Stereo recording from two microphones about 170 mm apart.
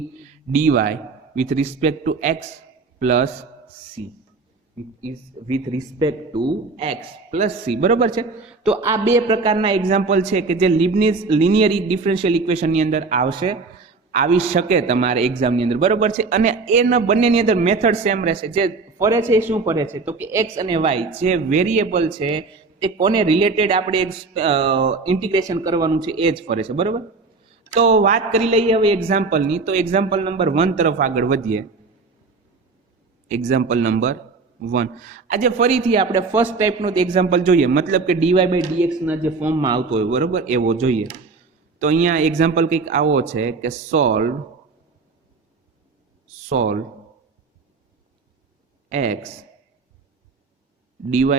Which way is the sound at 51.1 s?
45° right (ahead or behind).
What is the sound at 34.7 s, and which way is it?
A man's voice, 50° right (ahead or behind).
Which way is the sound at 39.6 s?
25° right (ahead or behind).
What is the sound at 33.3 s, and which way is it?
A man's voice, 45° right (ahead or behind).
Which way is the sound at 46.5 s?
45° right (ahead or behind).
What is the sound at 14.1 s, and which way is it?
A man's voice, 40° right (ahead or behind).